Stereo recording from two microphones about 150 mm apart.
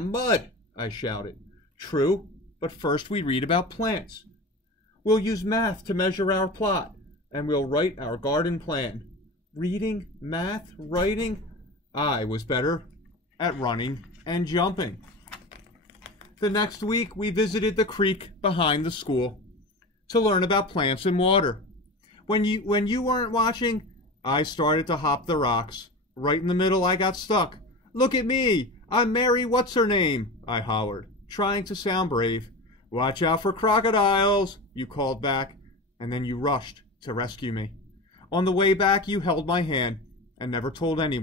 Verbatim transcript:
Mud, I shouted. True, but first we read about plants. We'll use math to measure our plot, and we'll write our garden plan. Reading, math, writing. I was better at running and jumping. The next week, we visited the creek behind the school to learn about plants and water. When you, when you weren't watching, I started to hop the rocks. Right in the middle, I got stuck. Look at me! I'm Mary What's-Her-Name, I hollered, trying to sound brave. Watch out for crocodiles, you called back, and then you rushed to rescue me. On the way back, you held my hand and never told anyone.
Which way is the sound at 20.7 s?
35° left (ahead or behind).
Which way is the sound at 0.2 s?
25° left (ahead or behind).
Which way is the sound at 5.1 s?
25° left (ahead or behind).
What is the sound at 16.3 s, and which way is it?
Speech, 25° left (ahead or behind).